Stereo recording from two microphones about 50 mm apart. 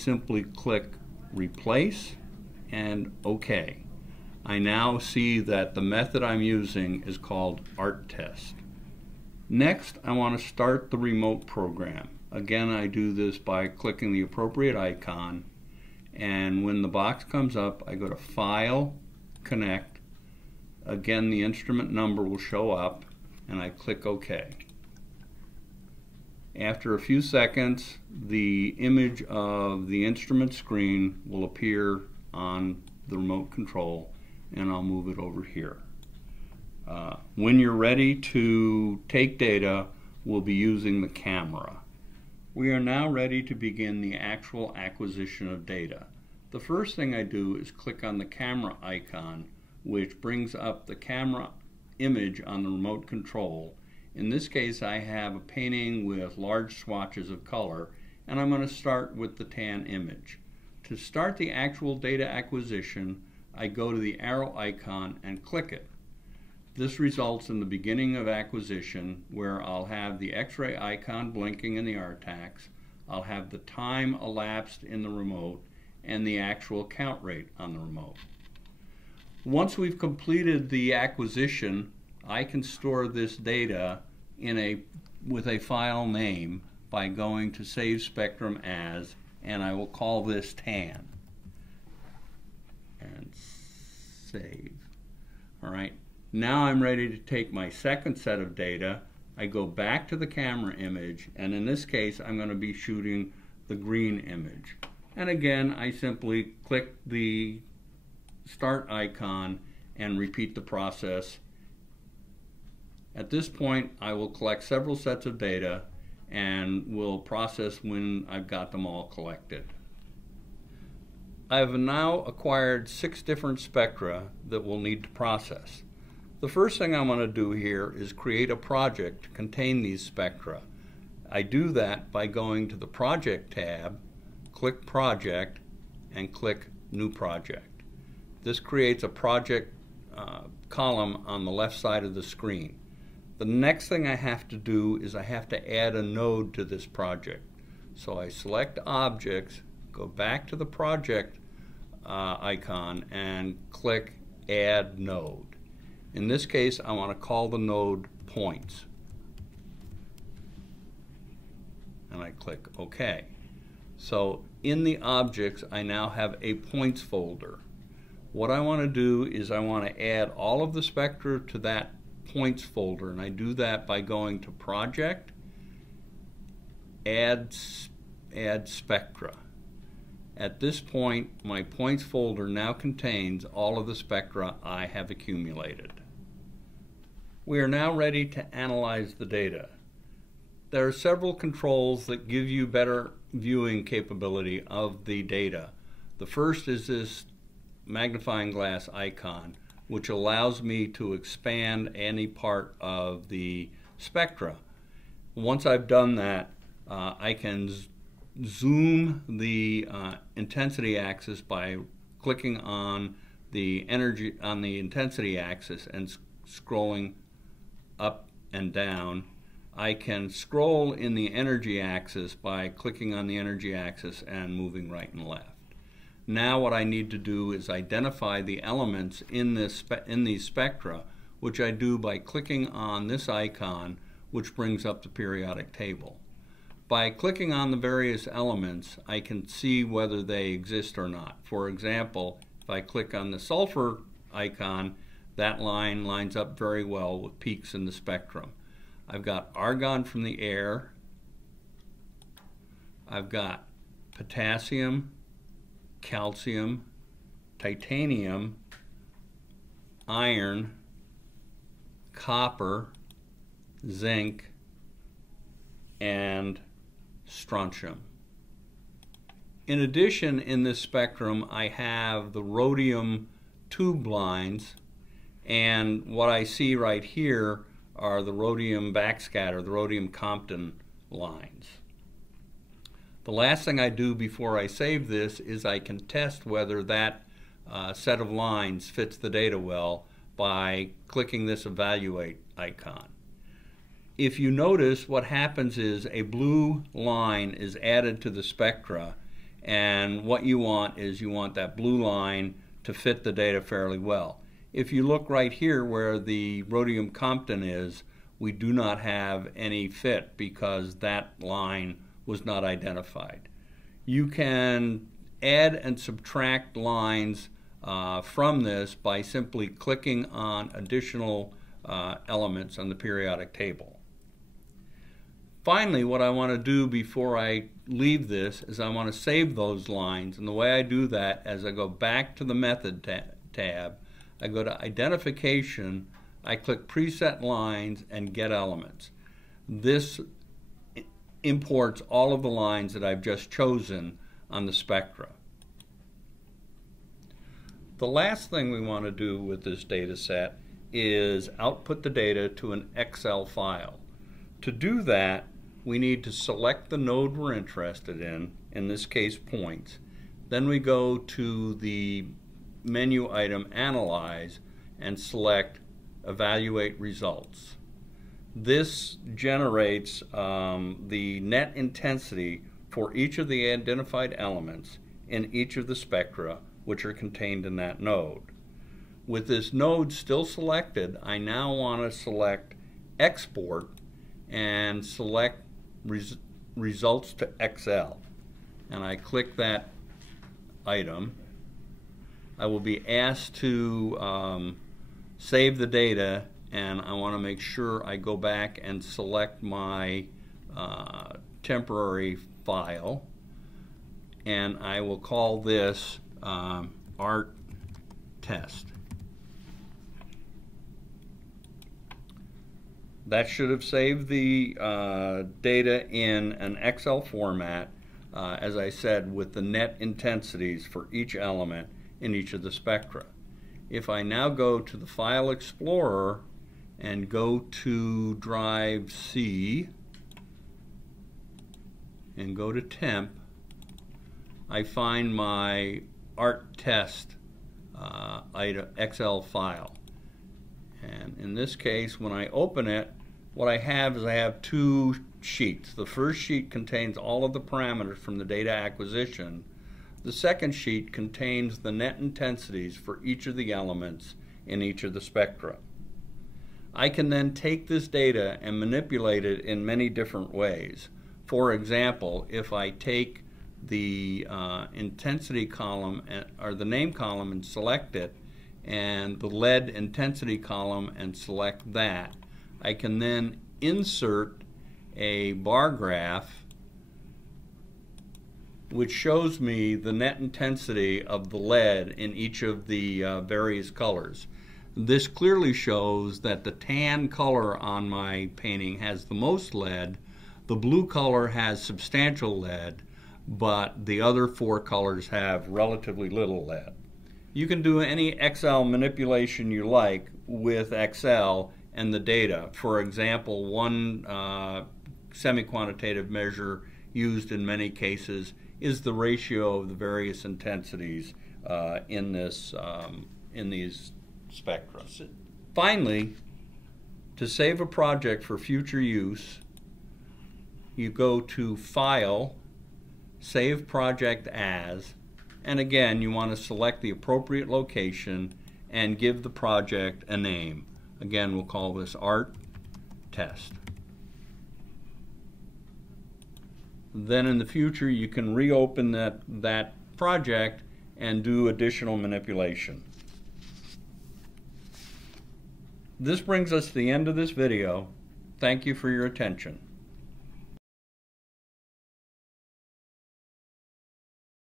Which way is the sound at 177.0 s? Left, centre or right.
Centre.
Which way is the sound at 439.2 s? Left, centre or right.
Centre.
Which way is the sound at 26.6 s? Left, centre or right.
Centre.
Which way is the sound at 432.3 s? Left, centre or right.
Centre.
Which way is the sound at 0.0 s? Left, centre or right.
Centre.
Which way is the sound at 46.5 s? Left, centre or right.
Centre.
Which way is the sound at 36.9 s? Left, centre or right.
Centre.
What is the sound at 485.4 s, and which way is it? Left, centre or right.
Speech, centre.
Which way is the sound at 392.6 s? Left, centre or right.
Centre.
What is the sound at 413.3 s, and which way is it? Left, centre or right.
Speech, centre.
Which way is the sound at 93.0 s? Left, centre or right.
Centre.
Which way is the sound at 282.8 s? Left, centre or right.
Centre.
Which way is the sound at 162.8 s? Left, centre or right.
Centre.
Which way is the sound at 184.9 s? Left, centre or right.
Centre.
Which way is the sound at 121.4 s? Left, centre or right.
Centre.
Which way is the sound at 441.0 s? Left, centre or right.
Centre.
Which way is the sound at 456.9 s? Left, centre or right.
Centre.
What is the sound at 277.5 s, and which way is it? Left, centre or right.
Speech, centre.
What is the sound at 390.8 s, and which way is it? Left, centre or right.
Speech, centre.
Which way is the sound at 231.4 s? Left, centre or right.
Centre.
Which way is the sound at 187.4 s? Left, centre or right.
Centre.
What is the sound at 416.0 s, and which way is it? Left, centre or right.
Speech, centre.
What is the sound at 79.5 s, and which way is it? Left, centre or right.
Speech, centre.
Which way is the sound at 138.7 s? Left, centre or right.
Centre.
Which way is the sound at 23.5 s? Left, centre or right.
Centre.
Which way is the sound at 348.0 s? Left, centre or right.
Centre.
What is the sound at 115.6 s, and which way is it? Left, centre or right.
Speech, centre.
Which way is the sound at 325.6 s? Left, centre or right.
Centre.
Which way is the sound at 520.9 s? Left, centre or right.
Centre.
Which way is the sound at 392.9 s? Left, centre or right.
Centre.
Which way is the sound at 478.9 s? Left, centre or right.
Centre.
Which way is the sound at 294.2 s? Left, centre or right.
Centre.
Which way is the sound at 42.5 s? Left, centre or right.
Centre.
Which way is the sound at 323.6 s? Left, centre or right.
Centre.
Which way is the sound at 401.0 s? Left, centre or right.
Centre.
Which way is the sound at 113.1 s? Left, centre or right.
Centre.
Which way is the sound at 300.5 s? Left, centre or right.
Centre.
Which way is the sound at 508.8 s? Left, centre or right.
Centre.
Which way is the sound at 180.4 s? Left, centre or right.
Centre.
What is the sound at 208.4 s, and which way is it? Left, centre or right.
Speech, centre.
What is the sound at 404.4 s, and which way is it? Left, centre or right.
Speech, centre.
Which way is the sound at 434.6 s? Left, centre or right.
Centre.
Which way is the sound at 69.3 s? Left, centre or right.
Centre.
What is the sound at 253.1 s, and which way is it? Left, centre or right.
Speech, centre.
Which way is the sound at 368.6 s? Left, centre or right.
Centre.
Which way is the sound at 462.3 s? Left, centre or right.
Centre.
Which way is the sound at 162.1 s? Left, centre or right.
Centre.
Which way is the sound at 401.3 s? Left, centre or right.
Centre.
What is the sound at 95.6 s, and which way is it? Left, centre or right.
Speech, centre.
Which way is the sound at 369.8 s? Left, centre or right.
Centre.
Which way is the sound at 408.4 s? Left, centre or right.
Centre.